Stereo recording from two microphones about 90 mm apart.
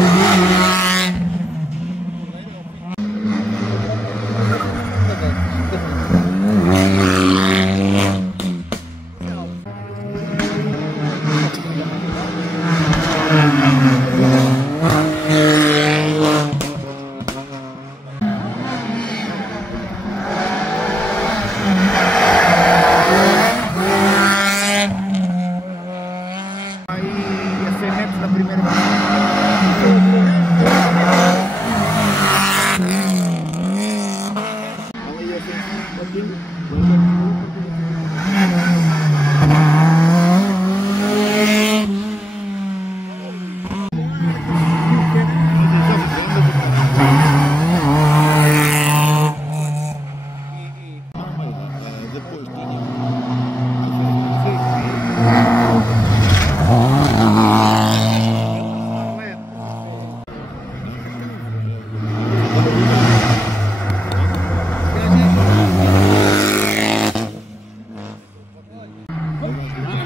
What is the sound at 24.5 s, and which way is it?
Vehicle, 5° right (ahead or behind).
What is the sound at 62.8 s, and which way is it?
Vehicle, 20° left (ahead or behind).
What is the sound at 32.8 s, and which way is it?
Vehicle, 15° right (ahead or behind).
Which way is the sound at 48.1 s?
30° left (ahead or behind).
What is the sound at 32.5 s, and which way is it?
Vehicle, centre (ahead or behind).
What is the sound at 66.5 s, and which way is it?
Vehicle, 25° left (ahead or behind).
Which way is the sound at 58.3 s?
Centre (ahead or behind).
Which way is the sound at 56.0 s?
50° left (ahead or behind).